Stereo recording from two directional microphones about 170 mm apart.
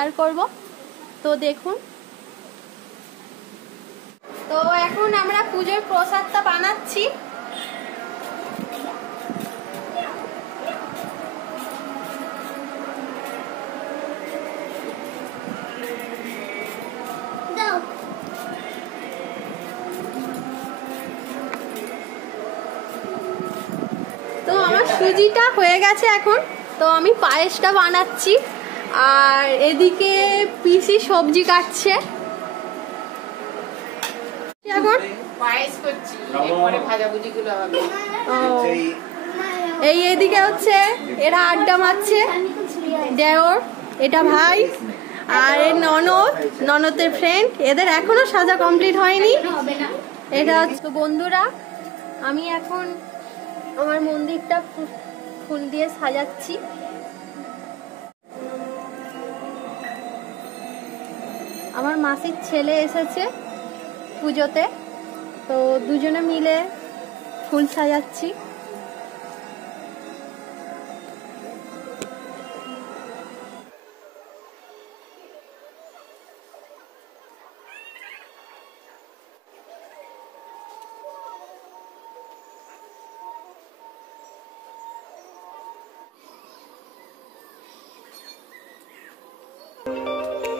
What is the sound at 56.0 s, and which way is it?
A woman's voice, 10° left (ahead or behind).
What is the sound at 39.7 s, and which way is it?
A woman's voice, 5° right (ahead or behind).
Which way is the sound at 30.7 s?
15° left (ahead or behind).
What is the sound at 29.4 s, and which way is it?
A woman's voice, 25° left (ahead or behind).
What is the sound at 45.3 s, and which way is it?
A woman's voice, 5° right (ahead or behind).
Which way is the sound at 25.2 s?
10° left (ahead or behind).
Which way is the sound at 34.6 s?
Centre (ahead or behind).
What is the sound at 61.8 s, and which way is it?
A woman's voice, 10° left (ahead or behind).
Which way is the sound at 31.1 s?
Centre (ahead or behind).